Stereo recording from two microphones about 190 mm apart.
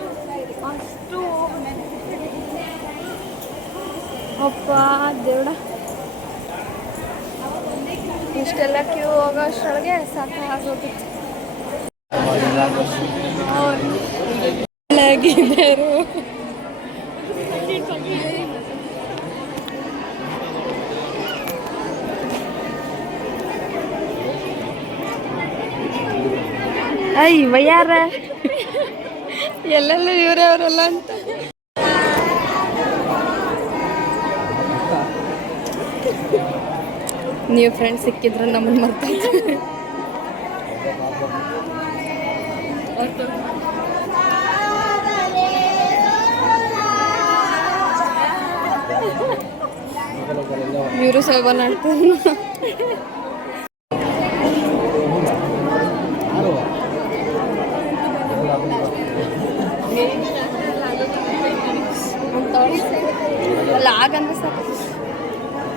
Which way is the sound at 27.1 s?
Centre (ahead or behind).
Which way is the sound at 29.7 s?
15° right (ahead or behind).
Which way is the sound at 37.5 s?
55° right (ahead or behind).